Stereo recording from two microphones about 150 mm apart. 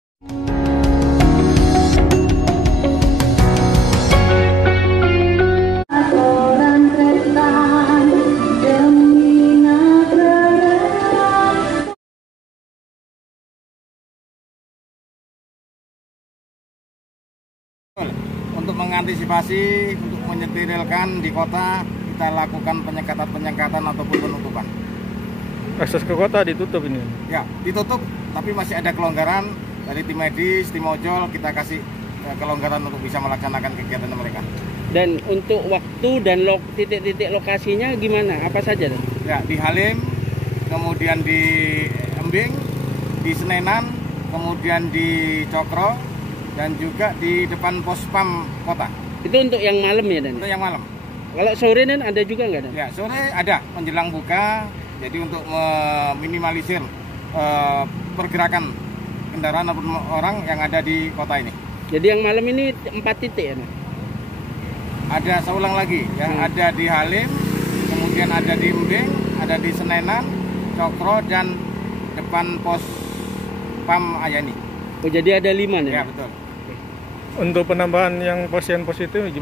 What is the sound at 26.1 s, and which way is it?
Speech, centre (ahead or behind).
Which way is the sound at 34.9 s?
90° right.